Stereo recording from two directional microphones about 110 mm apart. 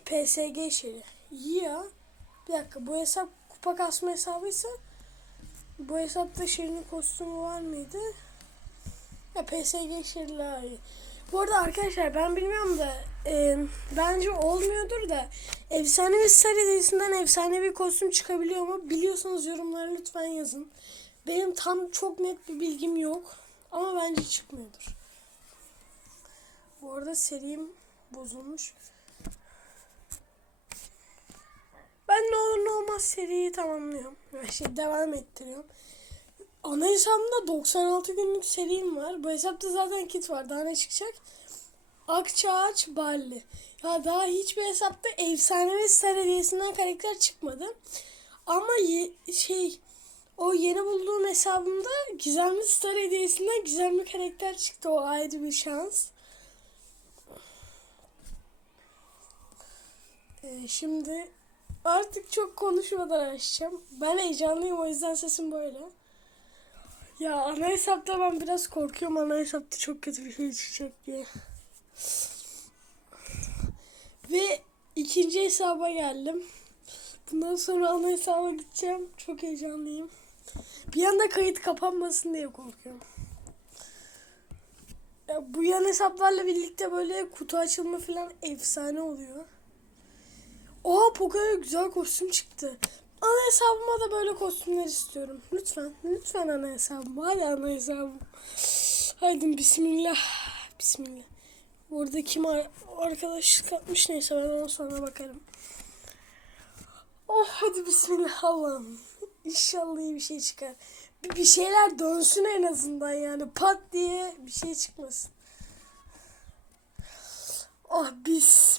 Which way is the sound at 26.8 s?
30° right (ahead or behind).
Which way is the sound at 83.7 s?
30° right (ahead or behind).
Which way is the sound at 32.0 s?
10° right (ahead or behind).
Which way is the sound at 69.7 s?
90° right.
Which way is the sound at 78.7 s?
55° right (ahead or behind).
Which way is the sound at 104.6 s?
40° right (ahead or behind).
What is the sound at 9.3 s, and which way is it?
Speech, 30° right (ahead or behind).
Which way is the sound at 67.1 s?
15° right (ahead or behind).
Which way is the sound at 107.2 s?
55° right (ahead or behind).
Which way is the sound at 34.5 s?
35° right (ahead or behind).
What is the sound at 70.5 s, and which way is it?
A woman's voice, 50° right (ahead or behind).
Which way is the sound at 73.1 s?
20° right (ahead or behind).